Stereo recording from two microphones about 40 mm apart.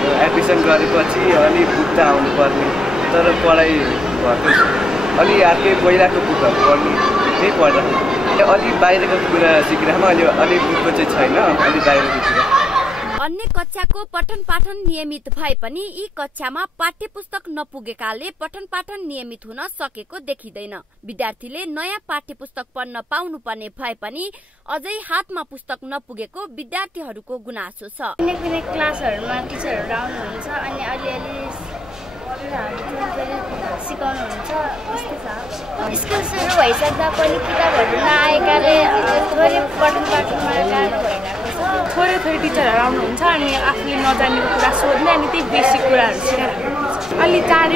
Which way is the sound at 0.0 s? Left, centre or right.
Centre.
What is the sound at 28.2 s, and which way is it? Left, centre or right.
Speech, right.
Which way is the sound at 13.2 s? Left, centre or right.
Right.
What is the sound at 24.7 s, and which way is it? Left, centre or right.
A woman's voice, right.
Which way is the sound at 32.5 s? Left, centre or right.
Centre.